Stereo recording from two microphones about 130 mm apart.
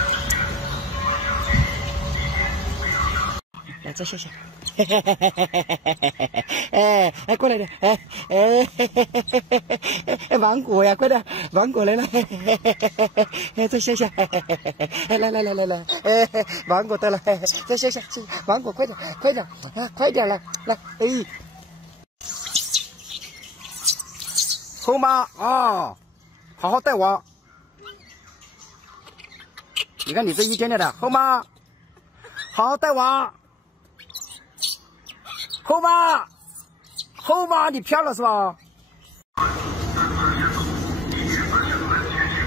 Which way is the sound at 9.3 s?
55° right (ahead or behind).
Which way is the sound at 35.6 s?
15° right (ahead or behind).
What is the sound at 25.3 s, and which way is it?
Speech, 15° right (ahead or behind).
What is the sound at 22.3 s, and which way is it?
Bird, centre (ahead or behind).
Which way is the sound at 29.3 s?
5° right (ahead or behind).